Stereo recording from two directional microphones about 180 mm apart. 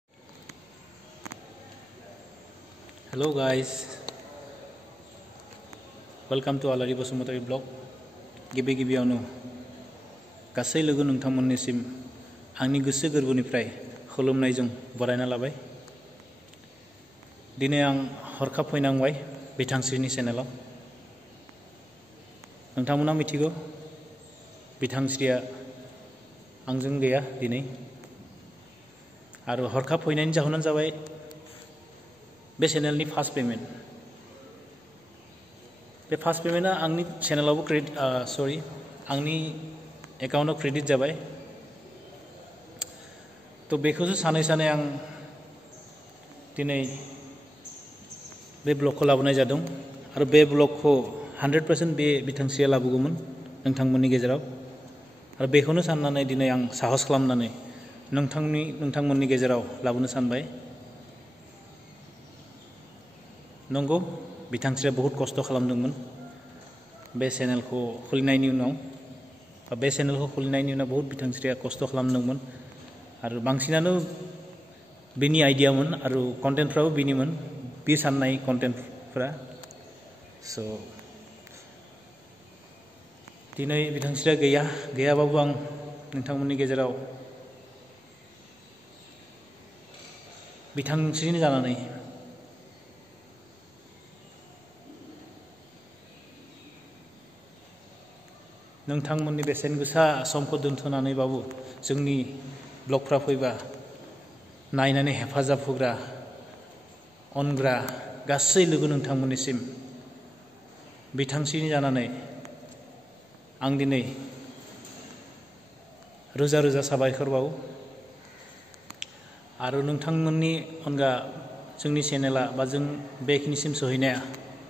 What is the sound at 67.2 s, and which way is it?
A man's voice, 5° right (ahead or behind).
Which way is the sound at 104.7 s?
5° right (ahead or behind).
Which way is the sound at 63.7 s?
5° right (ahead or behind).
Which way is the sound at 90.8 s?
5° right (ahead or behind).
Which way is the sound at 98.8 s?
5° right (ahead or behind).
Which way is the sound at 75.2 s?
5° right (ahead or behind).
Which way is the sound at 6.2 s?
Centre (ahead or behind).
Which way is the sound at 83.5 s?
10° right (ahead or behind).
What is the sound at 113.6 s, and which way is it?
A man's voice, 5° right (ahead or behind).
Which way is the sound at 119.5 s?
5° right (ahead or behind).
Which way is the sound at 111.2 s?
5° right (ahead or behind).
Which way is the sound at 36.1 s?
10° right (ahead or behind).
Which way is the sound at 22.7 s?
10° right (ahead or behind).